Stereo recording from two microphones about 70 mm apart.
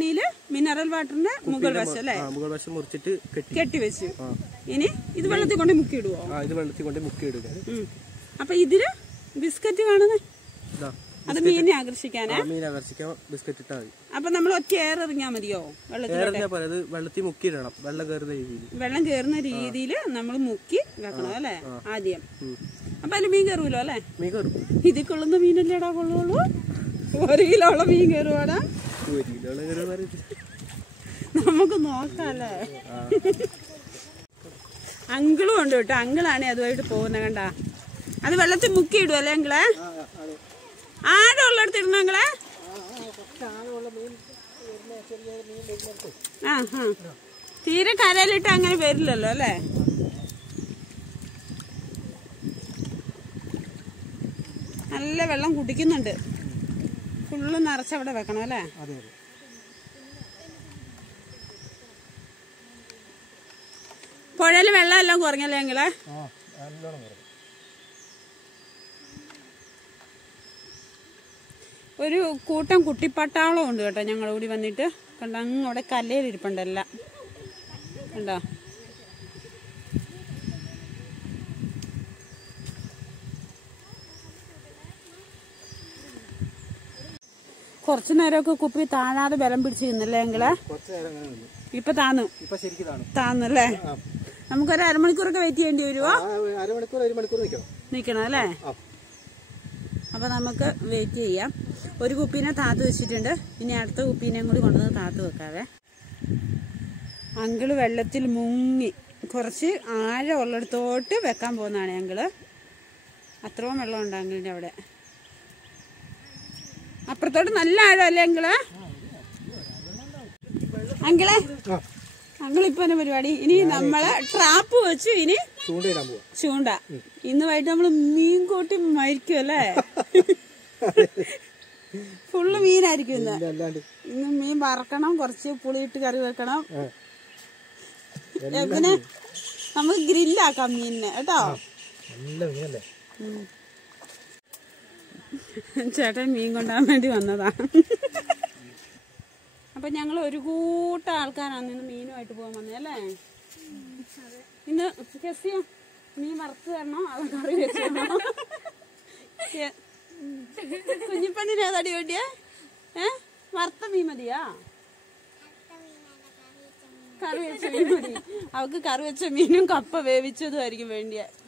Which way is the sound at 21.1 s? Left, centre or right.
Centre.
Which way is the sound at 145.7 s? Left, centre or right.
Centre.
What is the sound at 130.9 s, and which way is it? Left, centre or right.
Speech, right.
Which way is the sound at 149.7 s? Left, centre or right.
Centre.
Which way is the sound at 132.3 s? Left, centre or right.
Right.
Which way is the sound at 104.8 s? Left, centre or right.
Right.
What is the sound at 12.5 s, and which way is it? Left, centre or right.
Speech, right.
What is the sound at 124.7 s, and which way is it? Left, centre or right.
A woman's voice, right.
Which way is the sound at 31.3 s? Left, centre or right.
Centre.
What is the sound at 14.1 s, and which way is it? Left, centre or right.
Speech, centre.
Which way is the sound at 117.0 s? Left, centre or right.
Centre.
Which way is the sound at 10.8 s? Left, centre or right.
Centre.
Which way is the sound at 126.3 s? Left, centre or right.
Right.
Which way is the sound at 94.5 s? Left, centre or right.
Right.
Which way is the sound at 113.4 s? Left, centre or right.
Centre.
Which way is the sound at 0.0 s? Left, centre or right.
Centre.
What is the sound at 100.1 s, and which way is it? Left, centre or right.
A woman's voice, right.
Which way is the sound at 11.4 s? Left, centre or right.
Right.